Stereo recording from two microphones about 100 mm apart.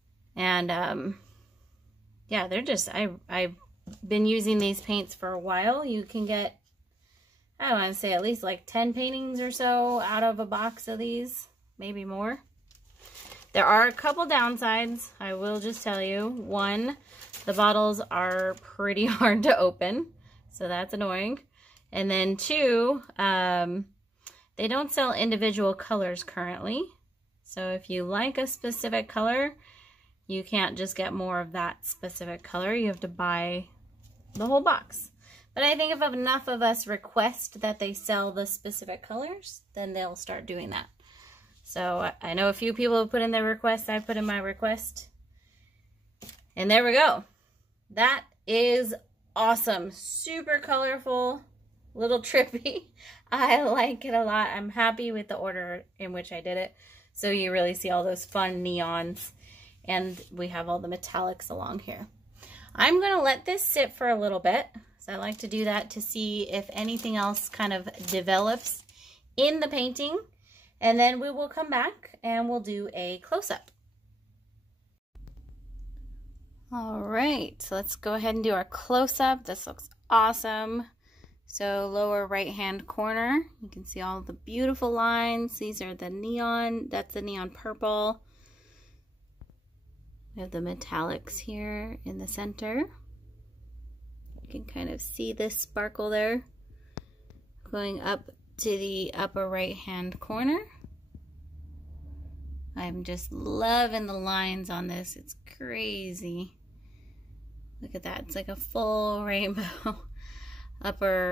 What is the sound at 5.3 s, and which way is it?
A woman's voice, 35° right (ahead or behind).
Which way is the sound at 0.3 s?
Centre (ahead or behind).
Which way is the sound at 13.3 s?
20° left (ahead or behind).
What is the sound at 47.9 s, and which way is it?
Speech, 15° right (ahead or behind).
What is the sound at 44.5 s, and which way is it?
Speech, 30° right (ahead or behind).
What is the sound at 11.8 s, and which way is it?
Speech, 15° right (ahead or behind).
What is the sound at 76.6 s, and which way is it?
A child's voice, 5° right (ahead or behind).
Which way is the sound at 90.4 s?
5° right (ahead or behind).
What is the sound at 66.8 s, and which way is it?
A woman's voice, 5° right (ahead or behind).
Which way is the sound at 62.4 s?
15° right (ahead or behind).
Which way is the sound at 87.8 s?
5° right (ahead or behind).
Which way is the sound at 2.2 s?
Centre (ahead or behind).